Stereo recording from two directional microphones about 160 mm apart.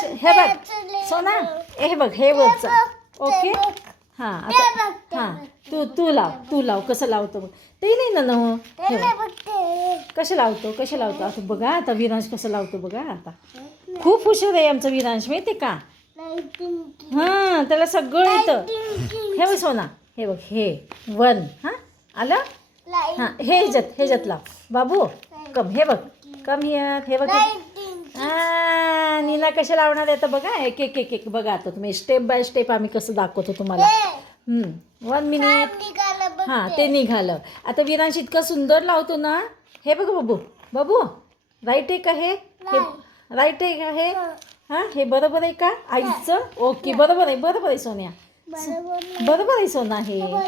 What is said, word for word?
हे बघ सोना, हे बघ हे वरचं. ओके हां आता हां तू तू लाव तू लाव कसं लावतो बघ. ते नाही ना नव कसं लावतो कसं लावतो आता बघा. आता विरांश कसं लावतो बघा. आता खूप हुशार आहे आमचा विरांश माहिती का. हां त्याला सगळं येतं. हे बघ सोना, हे बघ हे वन. हां आलं. हां हे ह्याच्यात ह्याच्यात लाव बाबू. कम हे बघ कम हियर. हे बघ हां नीना कशा लावणार आहे आता बघा. एक एक एक एक बघा. आता तुम्ही स्टेप बाय स्टेप आम्ही कसं दाखवतो तुम्हाला. One minute. हां ते निघालं. आता विरांश इतकं सुंदर लावतो ना. हे बघ बाबू बाबू राईट आहे का हे राईट आहे का हे. हां हे बरोबर आहे का आईचं. ओके बरोबर आहे बरोबर आहे सोन्या बरोबर आहे सोना हे.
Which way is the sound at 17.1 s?
5° right (ahead or behind).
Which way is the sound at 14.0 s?
15° right (ahead or behind).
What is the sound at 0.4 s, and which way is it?
A child's voice, 35° right (ahead or behind).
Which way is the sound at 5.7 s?
15° left (ahead or behind).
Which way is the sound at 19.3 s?
15° left (ahead or behind).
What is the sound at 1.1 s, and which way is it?
A woman's voice, 20° left (ahead or behind).